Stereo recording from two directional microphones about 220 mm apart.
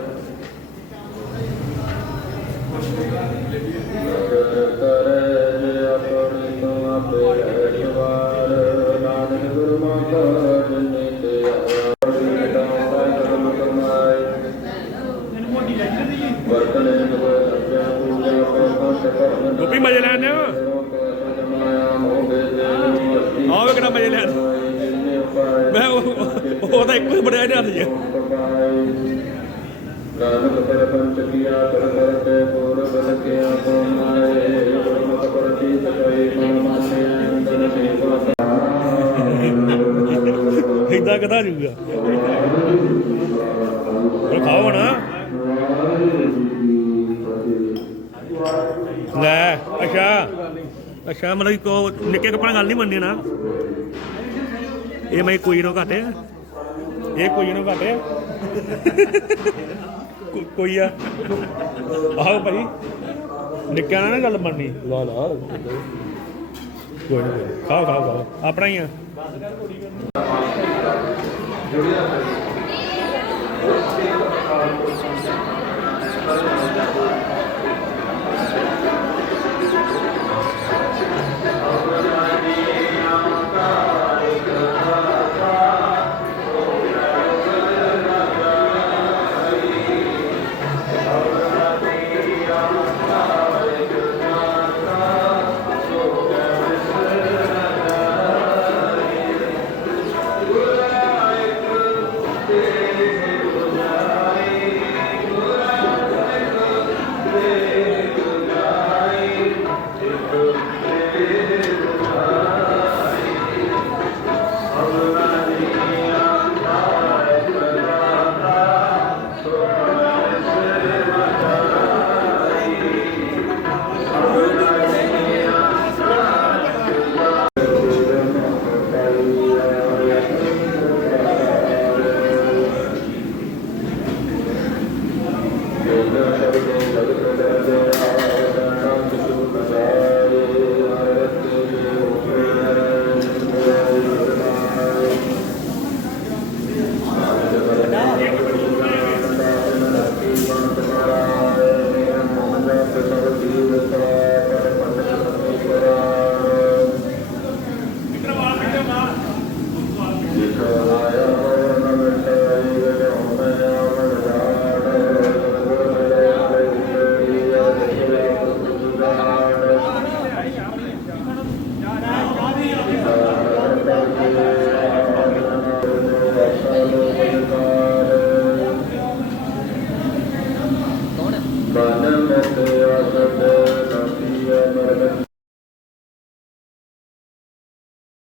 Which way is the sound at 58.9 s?
40° left (ahead or behind).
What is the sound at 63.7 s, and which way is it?
Speech, 35° left (ahead or behind).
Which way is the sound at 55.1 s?
45° left (ahead or behind).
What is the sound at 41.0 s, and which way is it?
A man's voice, 35° left (ahead or behind).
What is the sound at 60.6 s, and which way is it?
Speech, 40° left (ahead or behind).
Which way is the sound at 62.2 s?
30° left (ahead or behind).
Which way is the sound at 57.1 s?
45° left (ahead or behind).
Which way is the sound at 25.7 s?
30° left (ahead or behind).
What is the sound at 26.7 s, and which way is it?
Speech, 30° left (ahead or behind).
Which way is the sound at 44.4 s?
45° left (ahead or behind).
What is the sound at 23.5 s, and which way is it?
Music, 25° left (ahead or behind).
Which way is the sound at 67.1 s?
45° left (ahead or behind).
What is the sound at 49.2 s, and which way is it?
A man's voice, 40° left (ahead or behind).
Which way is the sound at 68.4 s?
40° left (ahead or behind).